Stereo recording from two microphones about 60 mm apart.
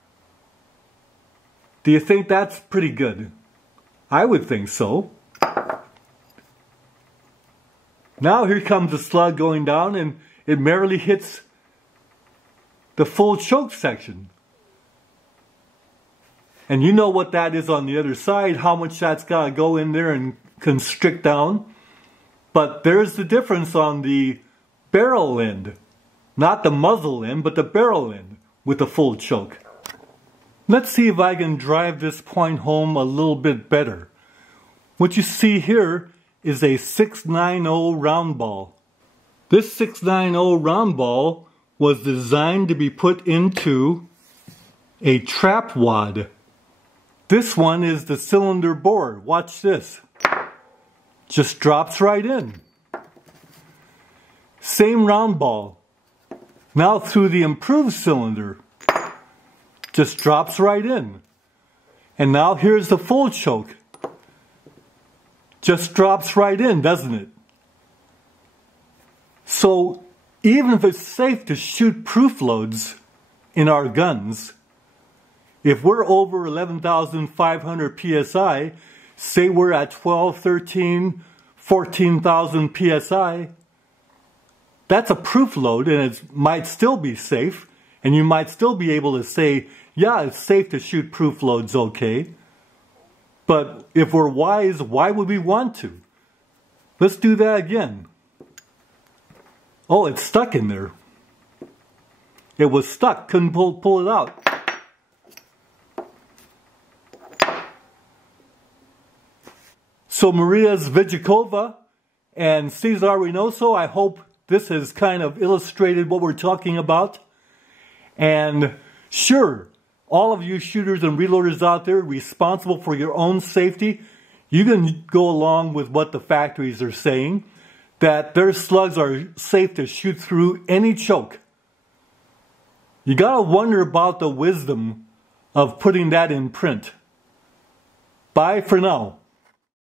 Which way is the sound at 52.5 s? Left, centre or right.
Centre.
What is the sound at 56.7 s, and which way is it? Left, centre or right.
Speech, right.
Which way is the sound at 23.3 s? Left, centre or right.
Right.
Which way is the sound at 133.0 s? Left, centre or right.
Right.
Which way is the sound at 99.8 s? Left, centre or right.
Right.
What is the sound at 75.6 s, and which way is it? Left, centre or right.
Speech, right.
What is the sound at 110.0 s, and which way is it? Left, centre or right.
A man's voice, right.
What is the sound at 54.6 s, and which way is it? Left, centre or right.
Speech, right.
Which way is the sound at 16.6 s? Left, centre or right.
Right.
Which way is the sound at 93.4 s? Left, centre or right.
Right.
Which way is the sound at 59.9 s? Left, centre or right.
Right.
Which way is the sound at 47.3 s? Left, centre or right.
Right.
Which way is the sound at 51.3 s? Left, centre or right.
Right.